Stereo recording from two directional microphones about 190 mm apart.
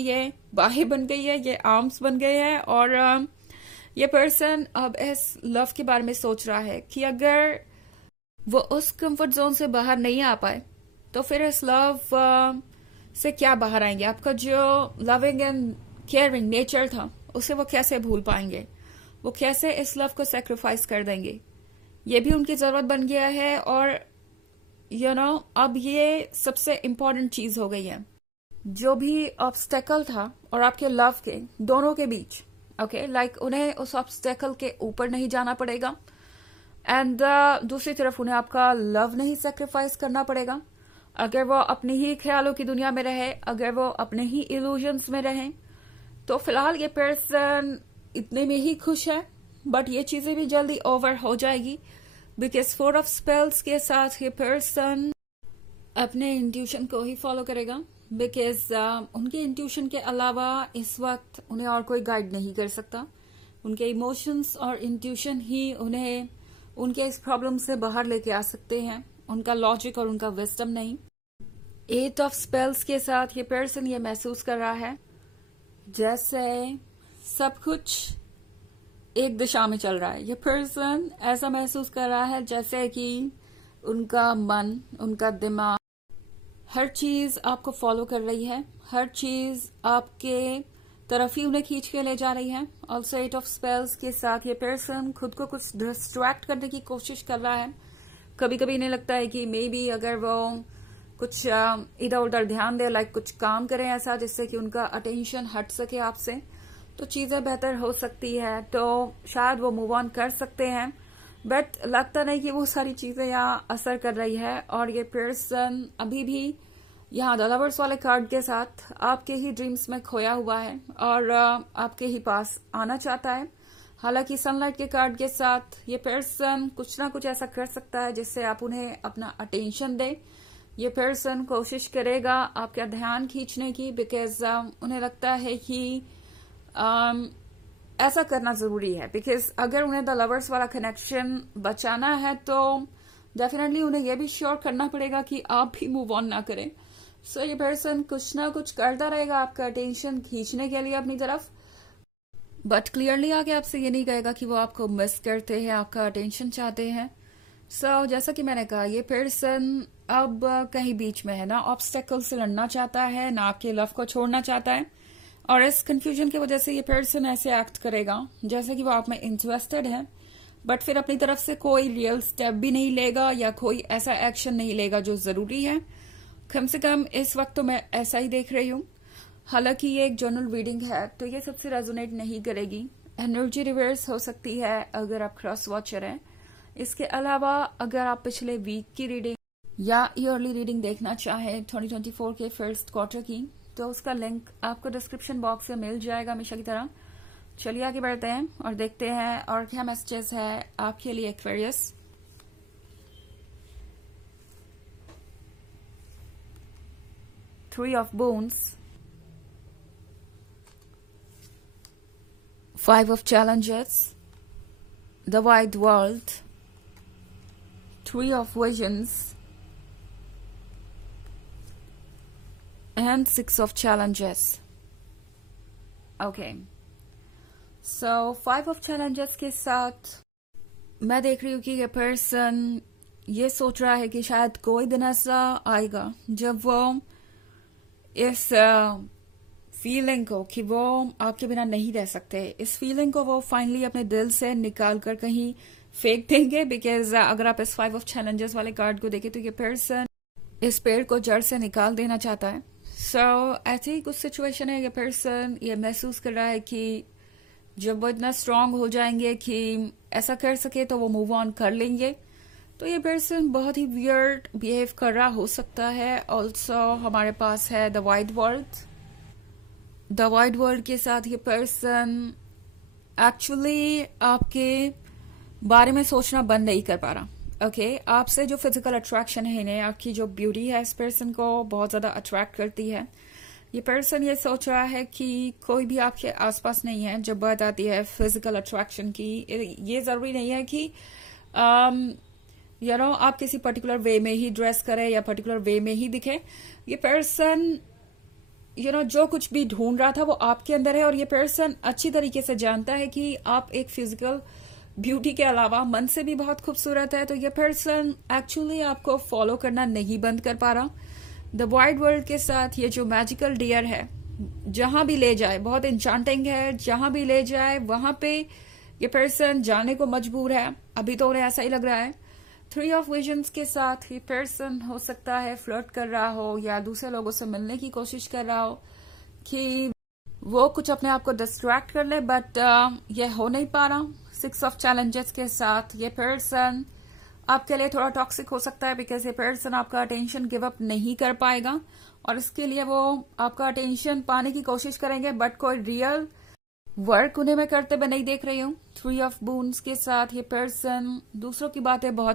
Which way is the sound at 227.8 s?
25° right (ahead or behind).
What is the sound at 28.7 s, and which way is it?
A woman's voice, 15° right (ahead or behind).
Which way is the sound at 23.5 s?
40° right (ahead or behind).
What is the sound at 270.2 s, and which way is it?
Speech, 55° right (ahead or behind).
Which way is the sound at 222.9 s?
35° right (ahead or behind).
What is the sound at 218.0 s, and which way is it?
A woman's voice, 30° right (ahead or behind).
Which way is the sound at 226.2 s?
10° right (ahead or behind).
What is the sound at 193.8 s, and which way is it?
A woman's voice, 10° right (ahead or behind).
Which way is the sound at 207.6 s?
10° right (ahead or behind).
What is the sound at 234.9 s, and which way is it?
Speech, 50° right (ahead or behind).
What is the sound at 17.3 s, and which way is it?
A woman's voice, 40° right (ahead or behind).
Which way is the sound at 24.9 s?
35° right (ahead or behind).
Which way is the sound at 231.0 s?
45° right (ahead or behind).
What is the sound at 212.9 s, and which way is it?
Speech, 55° right (ahead or behind).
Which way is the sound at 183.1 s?
20° right (ahead or behind).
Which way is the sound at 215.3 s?
45° right (ahead or behind).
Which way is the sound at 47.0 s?
10° right (ahead or behind).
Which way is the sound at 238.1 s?
45° right (ahead or behind).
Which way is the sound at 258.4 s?
45° right (ahead or behind).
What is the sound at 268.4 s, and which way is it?
Speech, 25° right (ahead or behind).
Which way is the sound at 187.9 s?
Centre (ahead or behind).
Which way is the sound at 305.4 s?
35° right (ahead or behind).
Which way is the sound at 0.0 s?
30° right (ahead or behind).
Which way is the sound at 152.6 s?
45° right (ahead or behind).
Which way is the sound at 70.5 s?
25° right (ahead or behind).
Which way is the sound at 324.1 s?
5° right (ahead or behind).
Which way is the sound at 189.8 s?
20° right (ahead or behind).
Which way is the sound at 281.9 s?
40° right (ahead or behind).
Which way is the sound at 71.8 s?
Centre (ahead or behind).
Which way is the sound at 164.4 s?
35° right (ahead or behind).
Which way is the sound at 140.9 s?
10° right (ahead or behind).